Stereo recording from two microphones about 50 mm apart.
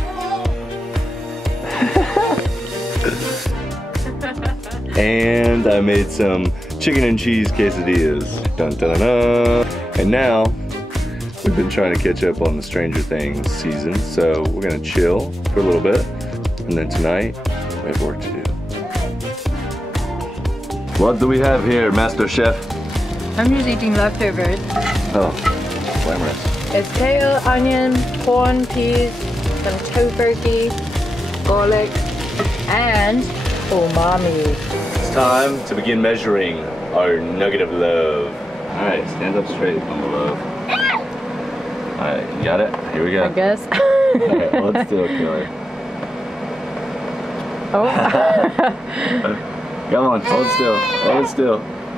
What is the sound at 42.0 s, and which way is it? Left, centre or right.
Speech, centre.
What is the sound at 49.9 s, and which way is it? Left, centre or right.
Speech, right.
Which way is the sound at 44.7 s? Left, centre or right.
Centre.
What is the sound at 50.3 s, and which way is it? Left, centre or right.
Speech, centre.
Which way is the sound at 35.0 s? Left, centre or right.
Centre.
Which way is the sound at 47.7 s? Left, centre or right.
Centre.